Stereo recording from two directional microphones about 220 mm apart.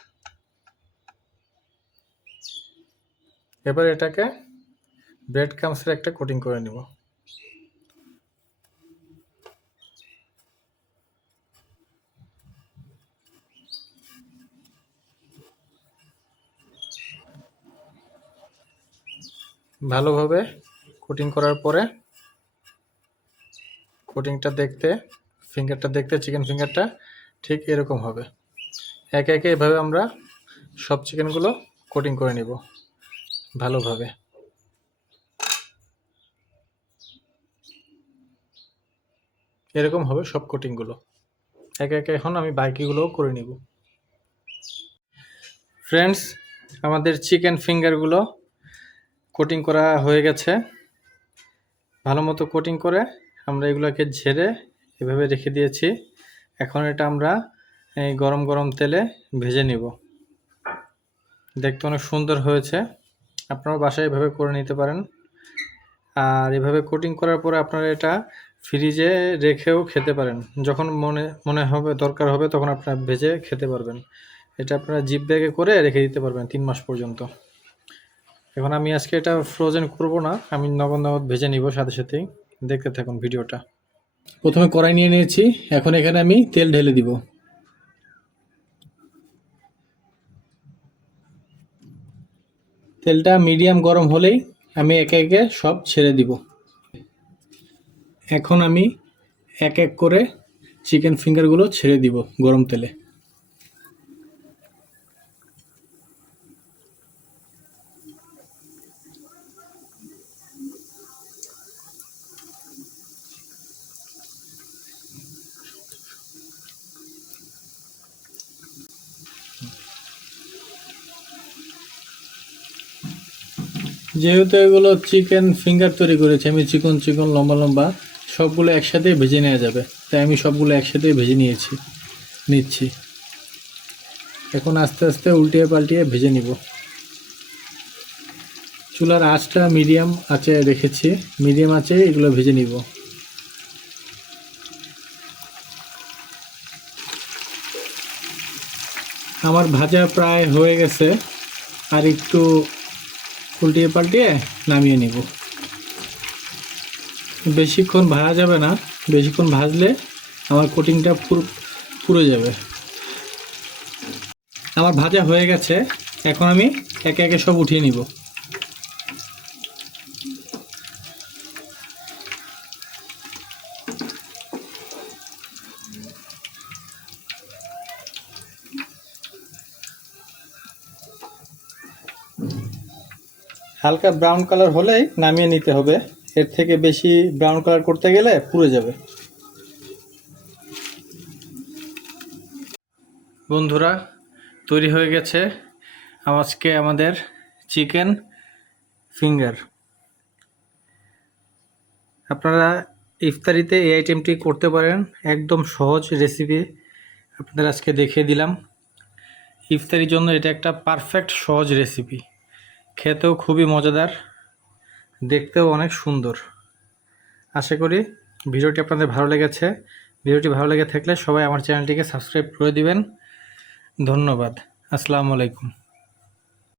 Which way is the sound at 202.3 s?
5° right (ahead or behind).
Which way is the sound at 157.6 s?
30° right (ahead or behind).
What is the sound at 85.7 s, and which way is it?
Speech, 20° right (ahead or behind).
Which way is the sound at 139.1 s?
25° right (ahead or behind).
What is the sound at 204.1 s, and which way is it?
Speech, 10° right (ahead or behind).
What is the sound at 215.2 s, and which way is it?
Speech, 15° right (ahead or behind).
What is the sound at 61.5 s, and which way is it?
Speech, centre (ahead or behind).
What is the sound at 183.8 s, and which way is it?
Speech, 15° right (ahead or behind).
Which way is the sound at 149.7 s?
30° right (ahead or behind).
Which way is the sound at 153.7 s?
25° right (ahead or behind).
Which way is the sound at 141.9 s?
25° right (ahead or behind).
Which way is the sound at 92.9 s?
15° right (ahead or behind).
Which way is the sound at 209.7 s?
30° right (ahead or behind).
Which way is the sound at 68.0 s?
Centre (ahead or behind).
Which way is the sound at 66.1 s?
Centre (ahead or behind).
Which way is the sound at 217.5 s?
10° right (ahead or behind).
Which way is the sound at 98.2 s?
30° right (ahead or behind).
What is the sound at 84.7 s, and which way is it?
Speech, 90° right.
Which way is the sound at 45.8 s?
5° right (ahead or behind).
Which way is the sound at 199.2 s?
15° right (ahead or behind).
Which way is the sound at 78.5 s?
5° right (ahead or behind).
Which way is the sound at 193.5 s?
40° right (ahead or behind).